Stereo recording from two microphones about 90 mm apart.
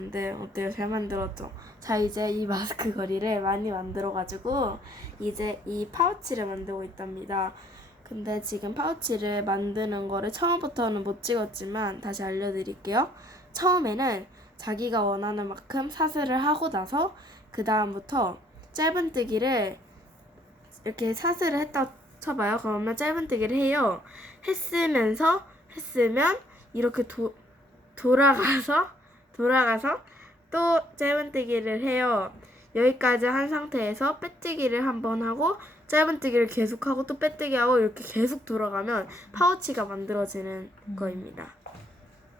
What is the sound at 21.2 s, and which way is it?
A woman's voice, 40° right (ahead or behind).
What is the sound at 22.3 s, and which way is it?
A woman's voice, 25° right (ahead or behind).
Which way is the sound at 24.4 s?
5° right (ahead or behind).